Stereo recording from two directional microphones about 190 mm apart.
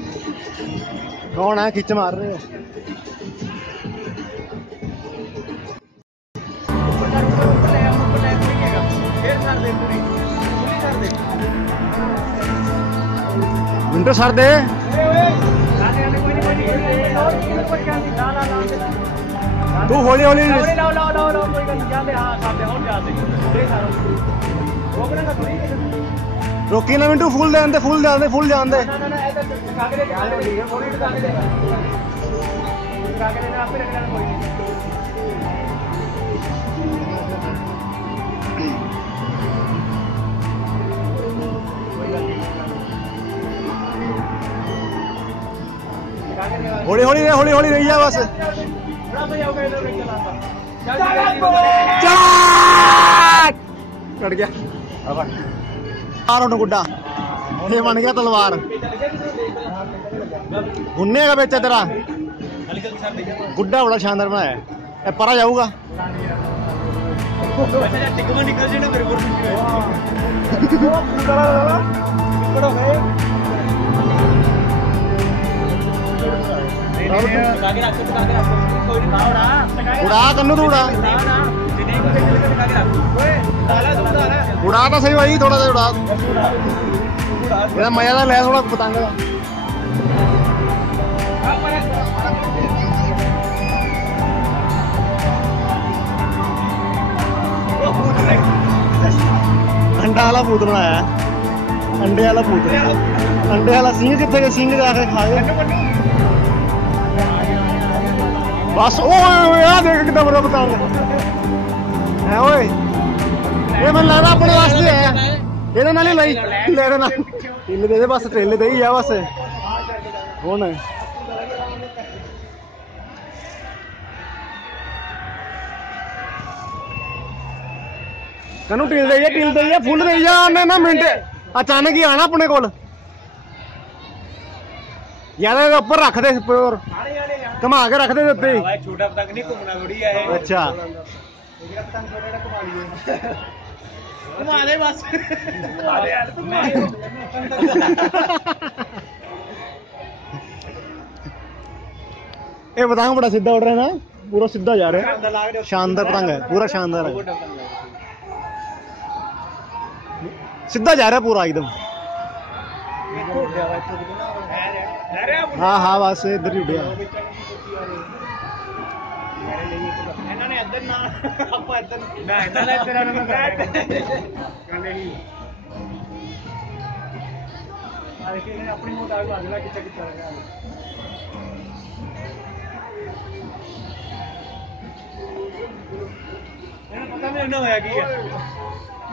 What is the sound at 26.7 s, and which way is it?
A man's voice, 15° right (ahead or behind).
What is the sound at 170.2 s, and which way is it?
A man's voice, 45° right (ahead or behind).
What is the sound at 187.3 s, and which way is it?
A man's voice, 50° right (ahead or behind).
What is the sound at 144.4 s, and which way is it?
A man's voice, 50° right (ahead or behind).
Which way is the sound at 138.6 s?
45° right (ahead or behind).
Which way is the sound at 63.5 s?
25° right (ahead or behind).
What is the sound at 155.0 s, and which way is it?
A man's voice, 45° right (ahead or behind).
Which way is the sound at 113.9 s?
15° right (ahead or behind).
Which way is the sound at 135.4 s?
10° right (ahead or behind).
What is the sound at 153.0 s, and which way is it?
A man's voice, 25° right (ahead or behind).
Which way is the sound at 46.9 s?
15° right (ahead or behind).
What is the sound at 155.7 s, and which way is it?
A woman's voice, 5° right (ahead or behind).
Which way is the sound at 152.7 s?
Centre (ahead or behind).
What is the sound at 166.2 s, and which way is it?
A man's voice, 25° right (ahead or behind).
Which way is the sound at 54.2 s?
15° right (ahead or behind).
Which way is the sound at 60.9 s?
20° right (ahead or behind).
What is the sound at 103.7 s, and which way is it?
Speech, 10° right (ahead or behind).